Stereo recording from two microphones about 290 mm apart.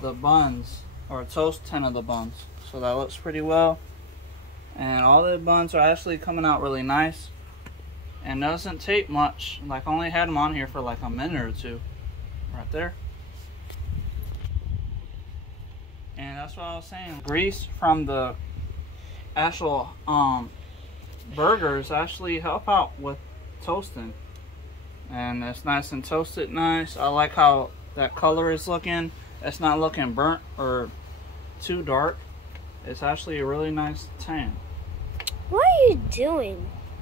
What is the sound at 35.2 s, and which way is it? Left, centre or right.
Speech, centre.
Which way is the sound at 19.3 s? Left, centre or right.
Centre.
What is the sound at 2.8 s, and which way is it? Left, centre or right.
Speech, centre.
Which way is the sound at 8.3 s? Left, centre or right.
Centre.